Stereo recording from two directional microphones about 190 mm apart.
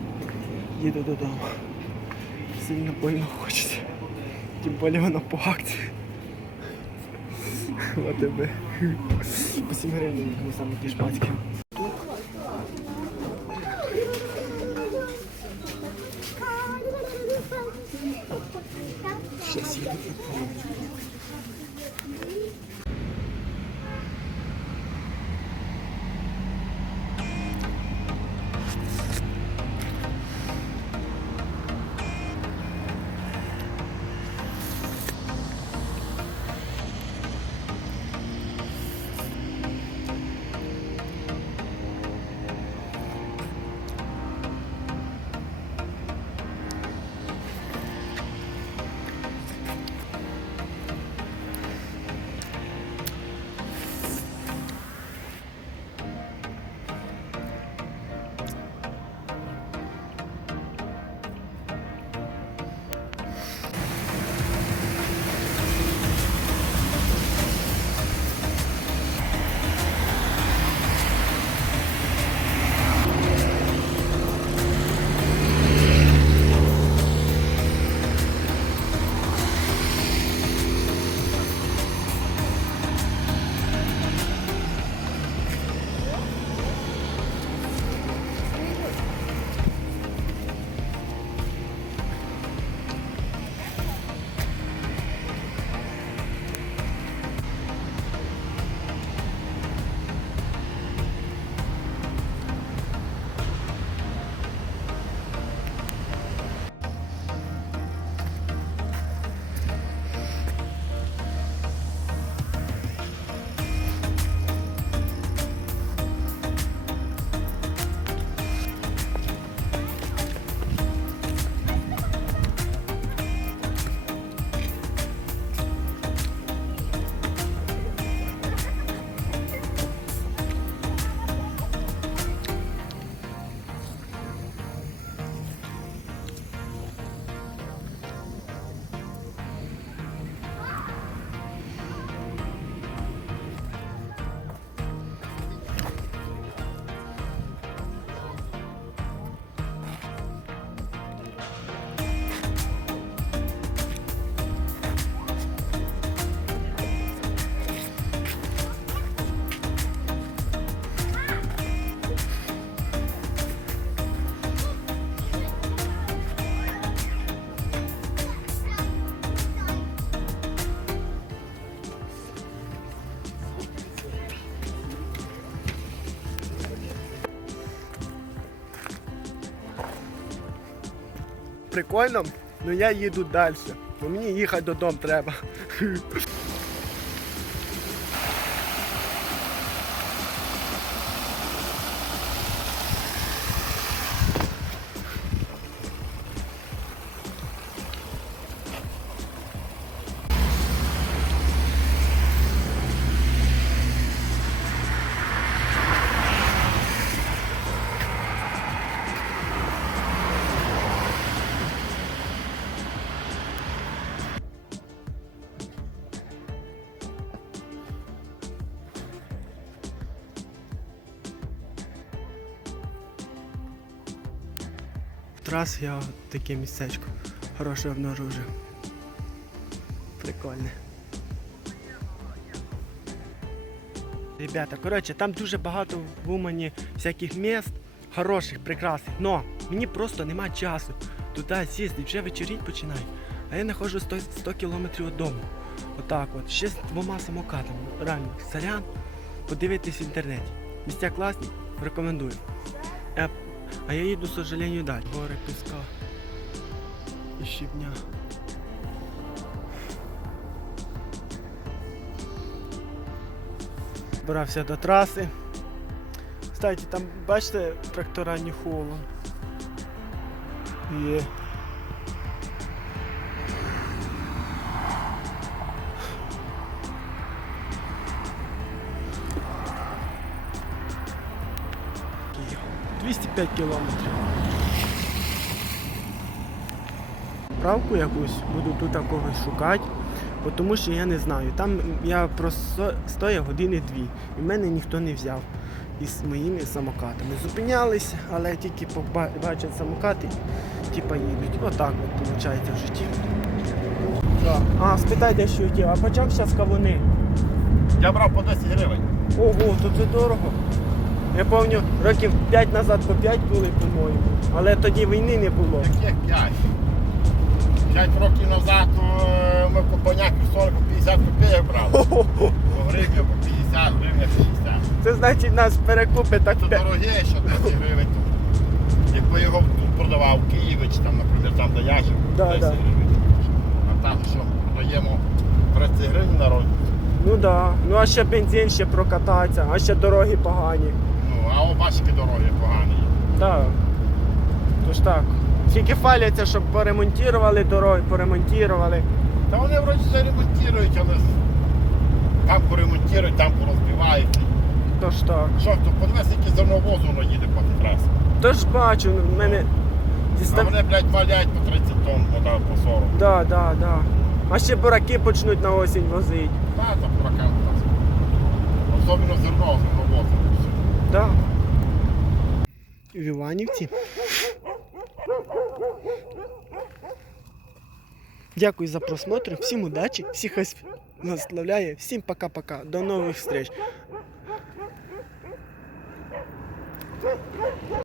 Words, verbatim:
їду додому. Сильно больно хочеться. Тим більше воно по акції. ВТБ. По сім гривень, тому саме ті шпацьки. Щас їду. Прикольно, але я їду далі, бо мені їхати додому треба. Раз я таке містечко хороше обнаружив. Прикольне. Ребята, коротше, там дуже багато в Умані всяких міст, хороших, прекрасних, но мені просто нема часу туди сісти, вже вечеріть починає. А я знаходжу сто кілометрів від дому. Отак от, ще з двома самокатами, реально, сорян, подивитись в інтернеті. Місця класні, рекомендую. А я їду, к сожалению, далі. Гори піска і щебня. Добрався до траси. Кстати, там, бачите, трактора Нью-Холланд є. двісті п'ять кілометрів. Правку якусь буду тут когось шукати, тому що я не знаю. Там я просто стояв години-дві, і мене ніхто не взяв із моїми самокатами. Зупинялися, але тільки побачать самокати, типа їдуть. Отак от виходить в житті. А, спитайте, що йти, а по чому зараз кавуни? Я брав по десять гривень. Ого, то це дорого. Я пам'ятаю, років п'ять назад по п'ять були, по-моєму, але тоді війни не було. Яких п'ять? п'ять років назад ми по понятку сорок-п'ятдесят копійок брали. По гривні по п'ятдесят, гривня п'ятдесят. Це значить нас перекупи так. Це дороге, що десять гривень. Якби його тут продавав в Києві, чи там, наприклад, там де я жив, да, десять да. гривень. А там що, продаємо тридцять гривень на розділ. Ну так, да. Ну а ще бензин ще прокататься, а ще дороги погані. Ну, а обачки дороги погані. Так. Тож так. Тільки фаляться, щоб поремонтували дороги, поремонтували. Та вони вроді заремонтують, але там поремонтують, там порозбивають. Тож так. Що, то подивись, які зерновозу воно їде по тій трасі. Тож бачу, в мене... А вони, блядь, валять по тридцять тонн, по сорок. Так, да, так, да, так. Да. А ще бураки почнуть на осінь возити. Так, за бураками так. Особливо зерно, зерновозу. Так. В Іванівці. Дякую за просмотр, всім удачі, всіх благословляю, всім пока-пока, до нових встреч.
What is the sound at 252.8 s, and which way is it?
Music, 5° right (ahead or behind).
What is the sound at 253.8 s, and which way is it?
Speech, centre (ahead or behind).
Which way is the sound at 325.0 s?
10° left (ahead or behind).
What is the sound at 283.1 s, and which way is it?
Speech, centre (ahead or behind).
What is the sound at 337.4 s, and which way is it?
Speech, 10° left (ahead or behind).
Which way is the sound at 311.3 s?
5° left (ahead or behind).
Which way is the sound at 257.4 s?
Centre (ahead or behind).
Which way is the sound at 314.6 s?
15° left (ahead or behind).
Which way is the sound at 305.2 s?
25° left (ahead or behind).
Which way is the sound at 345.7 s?
Centre (ahead or behind).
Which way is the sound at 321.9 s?
20° left (ahead or behind).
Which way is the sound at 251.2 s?
Centre (ahead or behind).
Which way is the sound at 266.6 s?
Centre (ahead or behind).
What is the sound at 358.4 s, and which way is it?
Speech, 10° left (ahead or behind).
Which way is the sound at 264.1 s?
Centre (ahead or behind).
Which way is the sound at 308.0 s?
40° left (ahead or behind).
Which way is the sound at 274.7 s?
55° left (ahead or behind).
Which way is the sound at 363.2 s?
10° left (ahead or behind).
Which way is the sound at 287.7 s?
5° left (ahead or behind).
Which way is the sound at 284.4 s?
40° left (ahead or behind).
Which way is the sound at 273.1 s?
55° left (ahead or behind).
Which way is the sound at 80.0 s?
50° left (ahead or behind).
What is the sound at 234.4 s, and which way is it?
Speech, centre (ahead or behind).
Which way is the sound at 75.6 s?
50° right (ahead or behind).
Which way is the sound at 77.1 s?
30° left (ahead or behind).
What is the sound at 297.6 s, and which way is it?
Speech, centre (ahead or behind).